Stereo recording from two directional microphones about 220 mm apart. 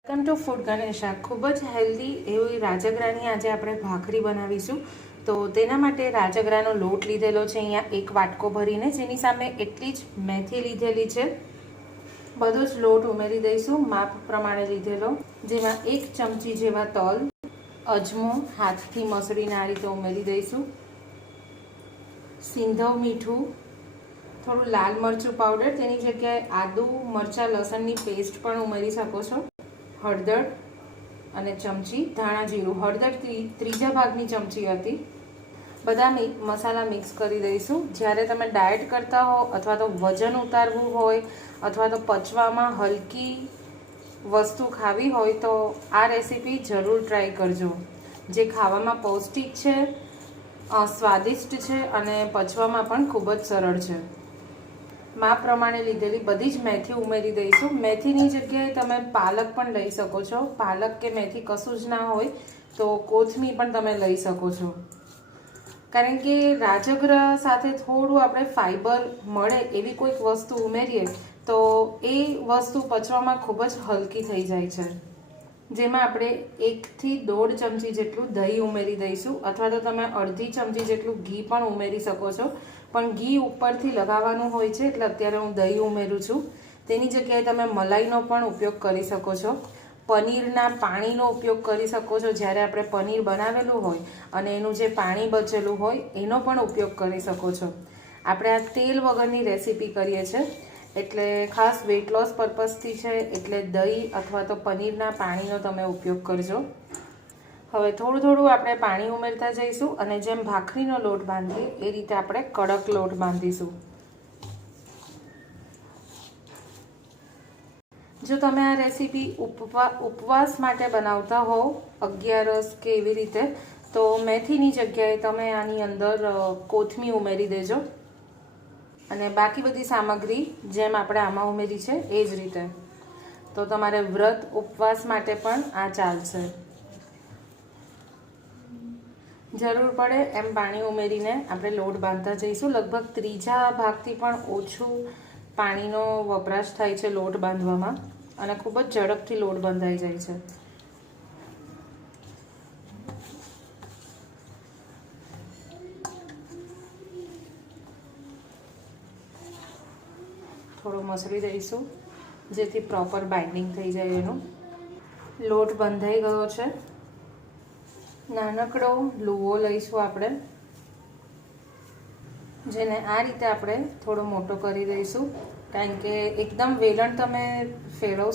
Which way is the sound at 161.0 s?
10° right (ahead or behind).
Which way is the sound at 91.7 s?
10° right (ahead or behind).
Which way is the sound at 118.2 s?
15° right (ahead or behind).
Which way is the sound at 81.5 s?
15° right (ahead or behind).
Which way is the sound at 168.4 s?
15° right (ahead or behind).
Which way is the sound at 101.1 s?
15° right (ahead or behind).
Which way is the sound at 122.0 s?
10° right (ahead or behind).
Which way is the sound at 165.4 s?
10° right (ahead or behind).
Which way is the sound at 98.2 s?
15° right (ahead or behind).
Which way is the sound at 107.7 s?
5° right (ahead or behind).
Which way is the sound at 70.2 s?
15° right (ahead or behind).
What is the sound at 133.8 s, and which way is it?
A woman's voice, 10° right (ahead or behind).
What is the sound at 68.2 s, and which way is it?
A woman's voice, 15° right (ahead or behind).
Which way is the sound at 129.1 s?
10° right (ahead or behind).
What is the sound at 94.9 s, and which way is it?
A woman's voice, 15° right (ahead or behind).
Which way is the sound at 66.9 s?
15° right (ahead or behind).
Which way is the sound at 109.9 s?
10° right (ahead or behind).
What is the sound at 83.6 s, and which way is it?
A woman's voice, 15° right (ahead or behind).